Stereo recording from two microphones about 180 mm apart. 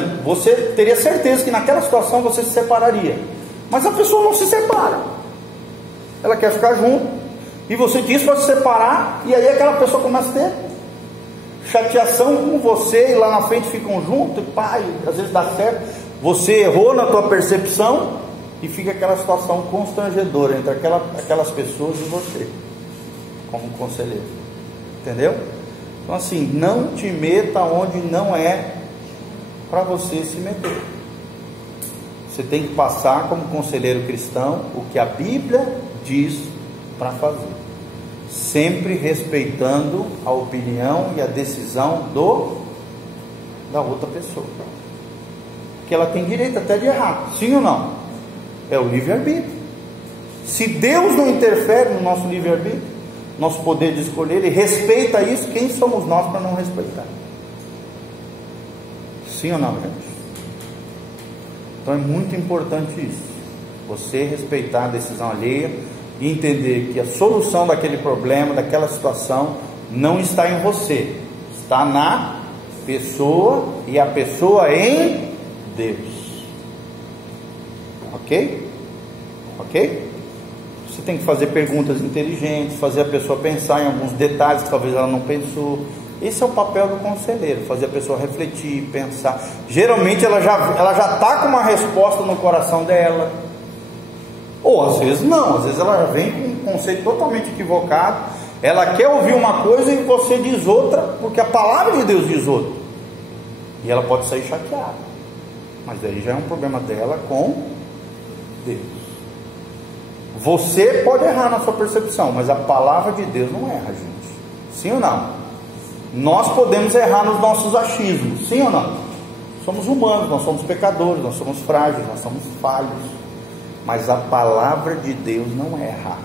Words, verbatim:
Você teria certeza que naquela situação você se separaria. Mas a pessoa não se separa. Ela quer ficar junto. E você diz para se separar. E aí aquela pessoa começa a ter chateação com você. E lá na frente ficam juntos. E pai, às vezes dá certo. Você errou na tua percepção. E fica aquela situação constrangedora entre aquela, aquelas pessoas e você, como conselheiro. Entendeu? Então assim, não te meta onde não é para você se meter. Você tem que passar como conselheiro cristão o que a Bíblia diz para fazer, sempre respeitando a opinião e a decisão do da outra pessoa, porque ela tem direito até de errar, sim ou não? É o livre-arbítrio. Se Deus não interfere no nosso livre-arbítrio, nosso poder de escolher, Ele respeita isso, quem somos nós para não respeitar? Sim ou não, gente? Então é muito importante isso, você respeitar a decisão alheia e entender que a solução daquele problema, daquela situação, não está em você, está na pessoa e a pessoa em Deus. Ok? Ok? Você tem que fazer perguntas inteligentes, fazer a pessoa pensar em alguns detalhes que talvez ela não pensou. Esse é o papel do conselheiro, fazer a pessoa refletir, pensar. Geralmente ela já ela já está com uma resposta no coração dela. Ou às vezes não, às vezes ela já vem com um conceito totalmente equivocado. Ela quer ouvir uma coisa e você diz outra, porque a palavra de Deus diz outra. E ela pode sair chateada. Mas aí já é um problema dela com Deus. Você pode errar na sua percepção, mas a palavra de Deus não erra, gente. Sim ou não? Nós podemos errar nos nossos achismos, sim ou não? Somos humanos, nós somos pecadores, nós somos frágeis, nós somos falhos. Mas a palavra de Deus não erra.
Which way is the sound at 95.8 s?
20° right (ahead or behind).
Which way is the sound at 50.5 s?
15° right (ahead or behind).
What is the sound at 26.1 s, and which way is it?
Speech, centre (ahead or behind).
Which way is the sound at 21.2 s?
10° right (ahead or behind).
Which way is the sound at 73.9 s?
10° right (ahead or behind).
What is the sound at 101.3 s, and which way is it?
A woman's voice, 20° right (ahead or behind).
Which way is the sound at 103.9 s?
10° right (ahead or behind).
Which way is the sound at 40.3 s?
15° right (ahead or behind).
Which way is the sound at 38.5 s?
5° right (ahead or behind).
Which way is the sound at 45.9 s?
10° left (ahead or behind).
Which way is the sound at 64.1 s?
10° right (ahead or behind).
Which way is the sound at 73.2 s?
20° right (ahead or behind).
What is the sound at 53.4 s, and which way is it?
A man's voice, 5° right (ahead or behind).